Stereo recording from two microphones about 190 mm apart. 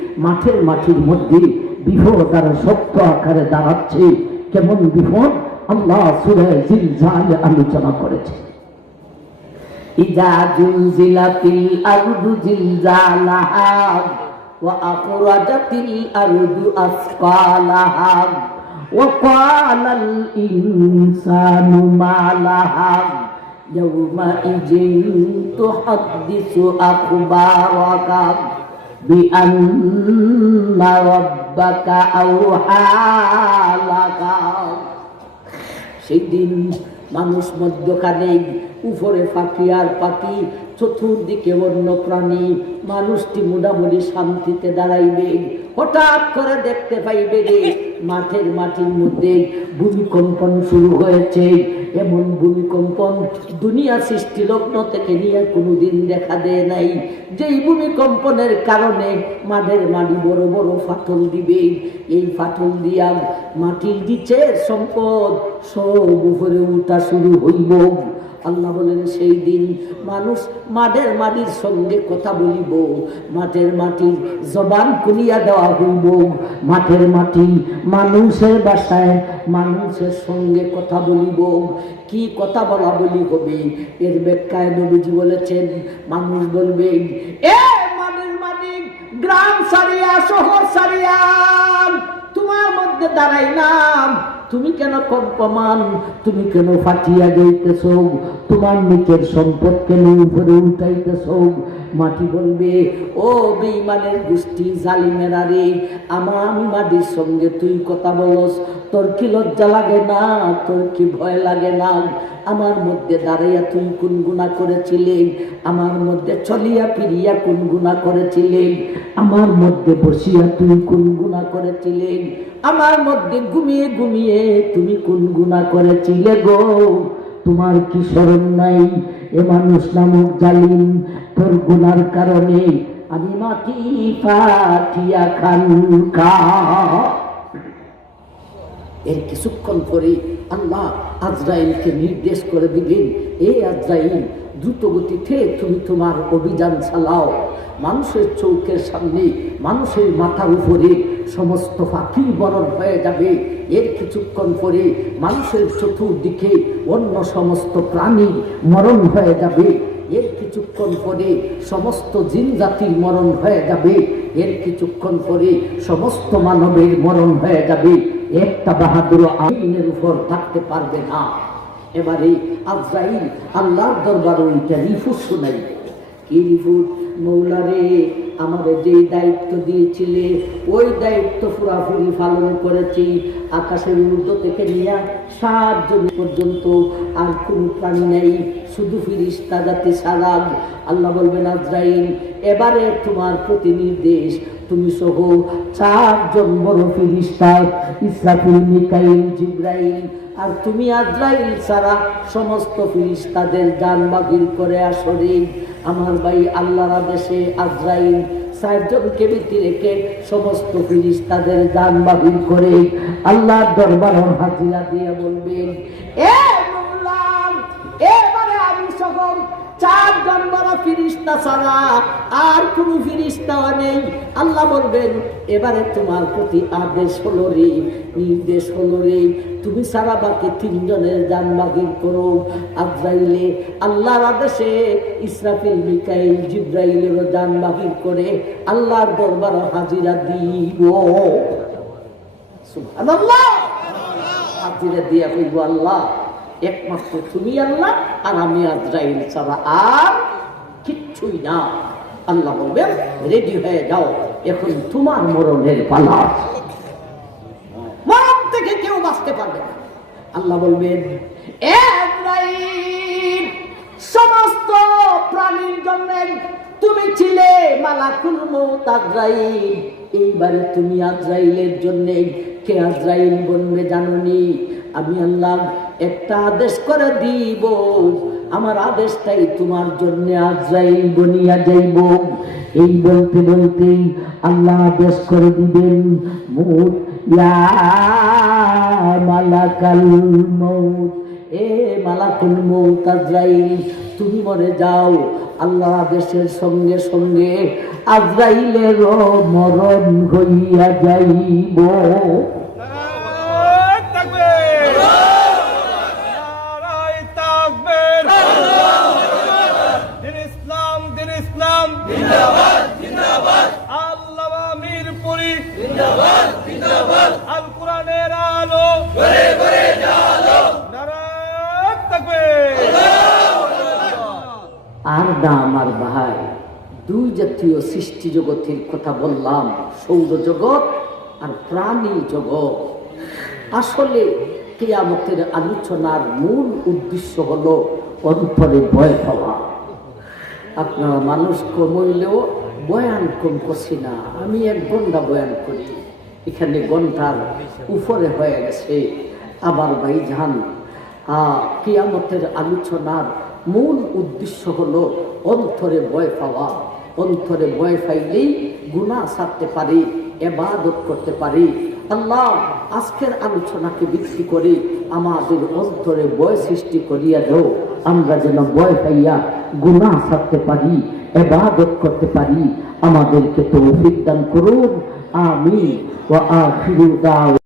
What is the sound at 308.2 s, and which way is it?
Battle cry, 55° left (ahead or behind).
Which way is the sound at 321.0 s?
10° left (ahead or behind).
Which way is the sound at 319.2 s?
55° left (ahead or behind).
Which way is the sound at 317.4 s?
10° left (ahead or behind).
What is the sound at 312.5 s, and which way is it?
Battle cry, 55° left (ahead or behind).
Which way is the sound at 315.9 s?
55° left (ahead or behind).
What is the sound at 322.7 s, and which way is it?
Crowd, 55° left (ahead or behind).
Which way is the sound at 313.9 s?
10° left (ahead or behind).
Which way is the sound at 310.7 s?
10° left (ahead or behind).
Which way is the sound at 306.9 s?
10° left (ahead or behind).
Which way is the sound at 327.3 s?
Centre (ahead or behind).